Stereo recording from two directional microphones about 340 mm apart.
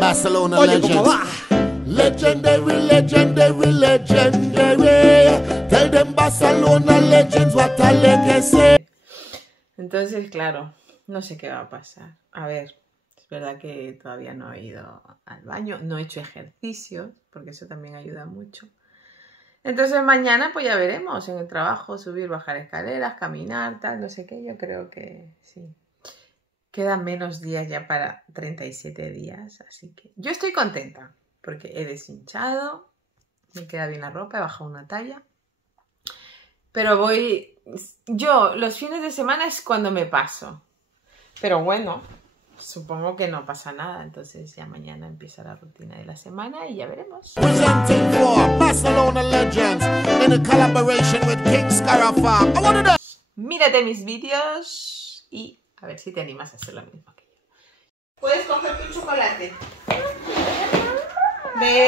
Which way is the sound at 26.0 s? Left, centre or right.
Centre.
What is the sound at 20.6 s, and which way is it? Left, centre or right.
Speech, centre.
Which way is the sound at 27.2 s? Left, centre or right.
Centre.